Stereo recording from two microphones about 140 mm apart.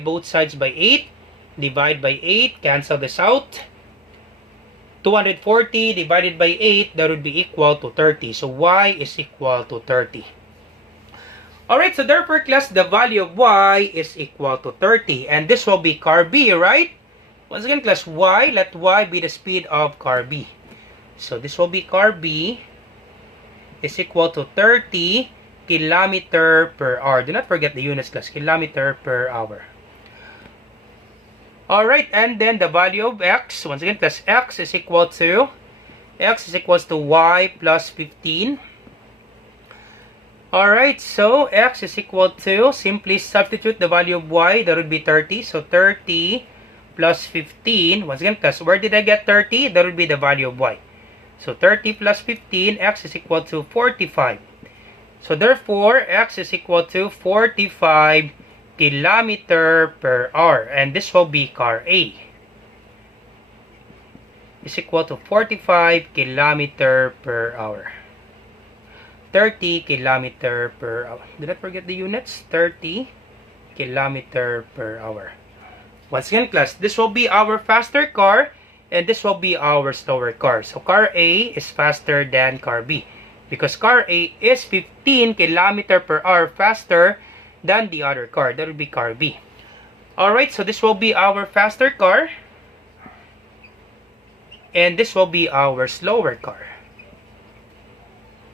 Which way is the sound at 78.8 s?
15° right (ahead or behind).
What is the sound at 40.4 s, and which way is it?
Speech, 20° right (ahead or behind).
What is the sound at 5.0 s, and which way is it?
Speech, 35° right (ahead or behind).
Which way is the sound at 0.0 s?
35° right (ahead or behind).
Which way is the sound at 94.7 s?
5° right (ahead or behind).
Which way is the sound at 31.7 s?
20° right (ahead or behind).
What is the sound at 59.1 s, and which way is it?
Speech, 10° right (ahead or behind).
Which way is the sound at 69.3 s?
20° right (ahead or behind).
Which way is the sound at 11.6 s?
15° right (ahead or behind).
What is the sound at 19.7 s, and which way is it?
Speech, 25° right (ahead or behind).